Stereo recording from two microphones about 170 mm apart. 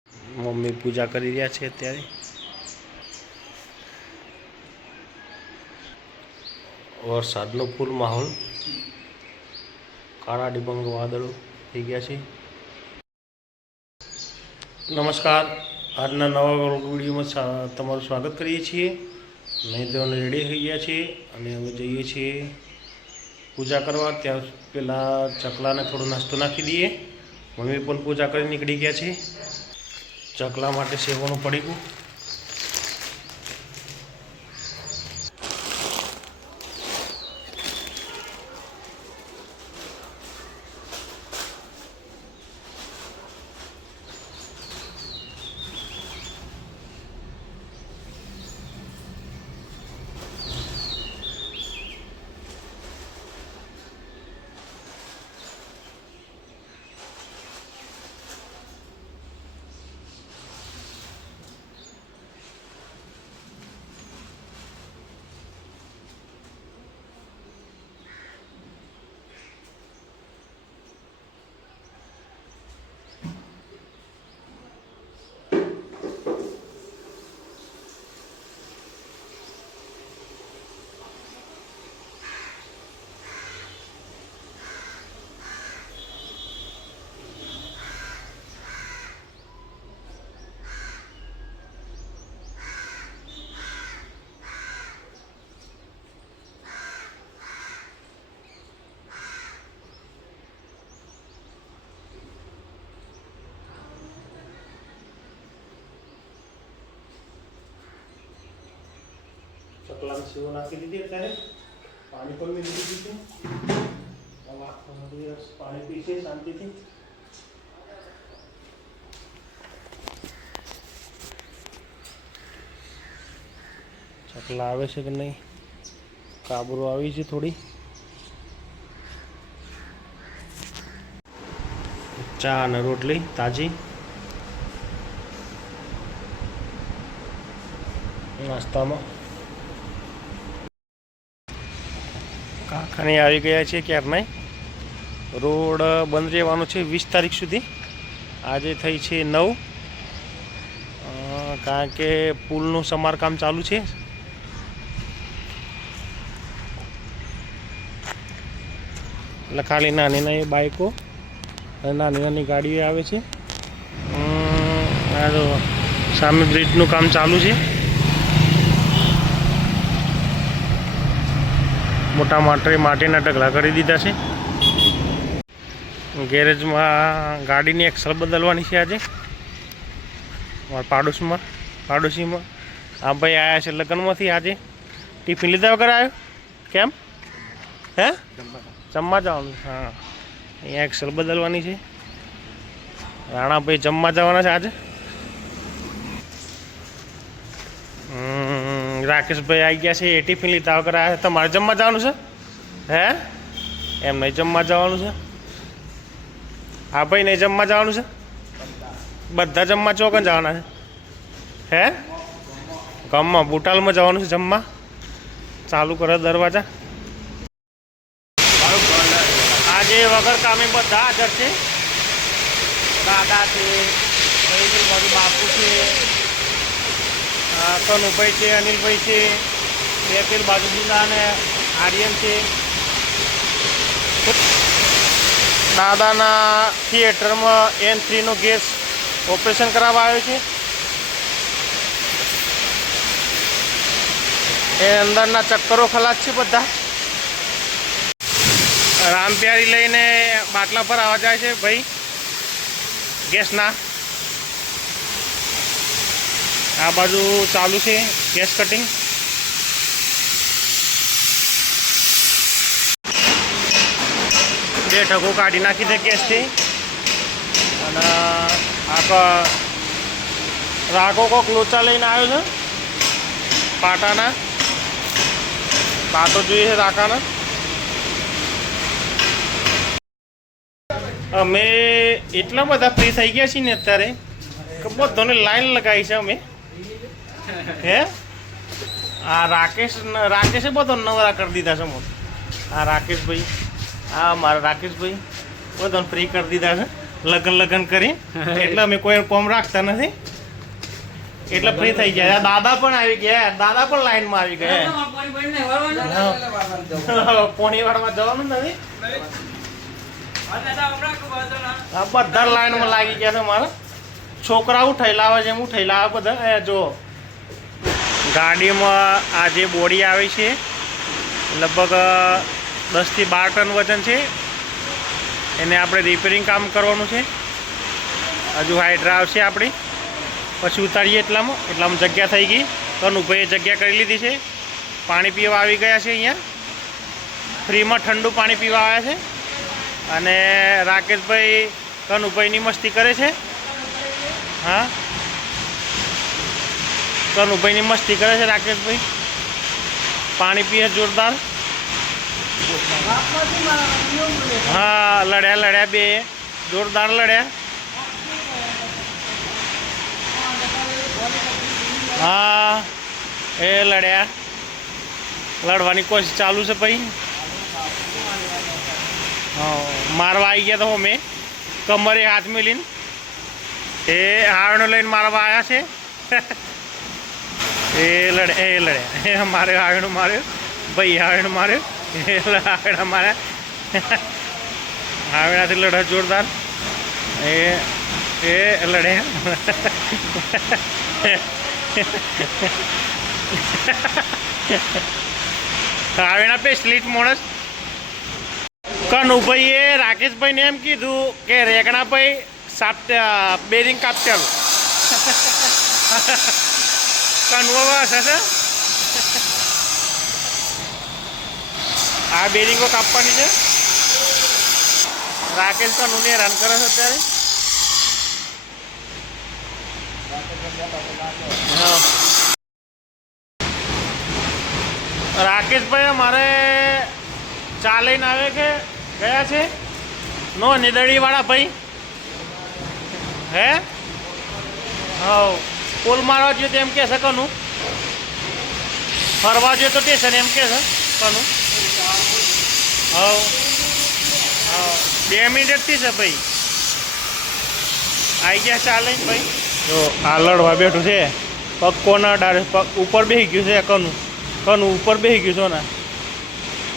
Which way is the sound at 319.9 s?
Centre (ahead or behind).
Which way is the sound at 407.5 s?
Centre (ahead or behind).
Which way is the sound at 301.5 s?
5° left (ahead or behind).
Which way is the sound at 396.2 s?
Centre (ahead or behind).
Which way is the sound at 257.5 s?
5° right (ahead or behind).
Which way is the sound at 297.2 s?
5° left (ahead or behind).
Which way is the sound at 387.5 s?
5° right (ahead or behind).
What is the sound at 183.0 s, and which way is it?
Speech, 5° right (ahead or behind).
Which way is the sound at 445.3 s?
5° right (ahead or behind).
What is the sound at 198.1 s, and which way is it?
Speech, 10° right (ahead or behind).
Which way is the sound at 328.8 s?
Centre (ahead or behind).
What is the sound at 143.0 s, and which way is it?
Speech, centre (ahead or behind).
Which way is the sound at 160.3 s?
35° right (ahead or behind).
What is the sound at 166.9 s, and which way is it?
Speech, 5° right (ahead or behind).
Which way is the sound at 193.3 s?
5° right (ahead or behind).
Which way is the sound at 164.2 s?
Centre (ahead or behind).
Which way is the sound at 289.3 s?
10° left (ahead or behind).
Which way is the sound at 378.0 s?
5° right (ahead or behind).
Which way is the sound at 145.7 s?
5° left (ahead or behind).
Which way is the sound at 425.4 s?
5° left (ahead or behind).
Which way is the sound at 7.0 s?
Centre (ahead or behind).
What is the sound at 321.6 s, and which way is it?
Speech, centre (ahead or behind).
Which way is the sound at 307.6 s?
15° left (ahead or behind).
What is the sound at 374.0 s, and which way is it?
Speech, 10° right (ahead or behind).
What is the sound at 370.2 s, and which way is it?
Speech, 20° right (ahead or behind).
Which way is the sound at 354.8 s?
5° right (ahead or behind).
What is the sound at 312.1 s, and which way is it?
A man's voice, 10° left (ahead or behind).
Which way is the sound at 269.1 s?
5° right (ahead or behind).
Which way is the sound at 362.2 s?
30° right (ahead or behind).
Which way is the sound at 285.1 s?
Centre (ahead or behind).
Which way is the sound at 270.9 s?
10° right (ahead or behind).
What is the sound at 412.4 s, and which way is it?
Speech, 5° right (ahead or behind).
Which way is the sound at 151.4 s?
5° left (ahead or behind).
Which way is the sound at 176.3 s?
10° right (ahead or behind).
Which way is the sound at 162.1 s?
35° right (ahead or behind).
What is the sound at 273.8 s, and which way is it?
Speech, 5° right (ahead or behind).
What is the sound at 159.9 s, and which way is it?
Speech, 20° right (ahead or behind).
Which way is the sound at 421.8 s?
15° left (ahead or behind).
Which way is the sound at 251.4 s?
Centre (ahead or behind).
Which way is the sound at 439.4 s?
5° left (ahead or behind).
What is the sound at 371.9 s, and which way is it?
Speech, 25° right (ahead or behind).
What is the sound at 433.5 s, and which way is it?
Speech, 5° left (ahead or behind).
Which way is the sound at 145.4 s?
25° left (ahead or behind).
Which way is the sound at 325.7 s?
Centre (ahead or behind).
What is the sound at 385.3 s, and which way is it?
Speech, centre (ahead or behind).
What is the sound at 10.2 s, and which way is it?
Speech, centre (ahead or behind).